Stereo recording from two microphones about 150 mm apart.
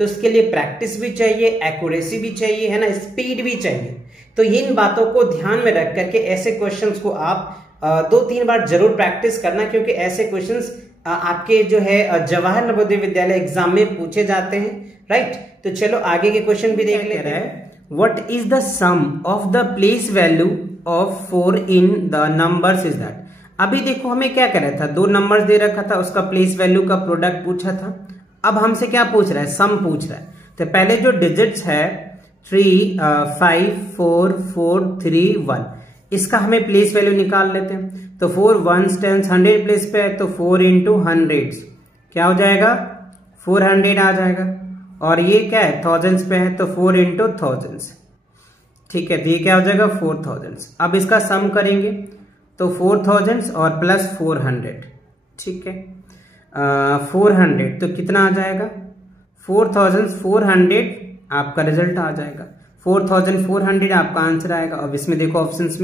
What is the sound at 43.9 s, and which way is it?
A man's voice, 15° left (ahead or behind).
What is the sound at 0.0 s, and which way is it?
Speech, centre (ahead or behind).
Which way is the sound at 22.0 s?
15° left (ahead or behind).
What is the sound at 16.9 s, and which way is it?
Speech, 10° left (ahead or behind).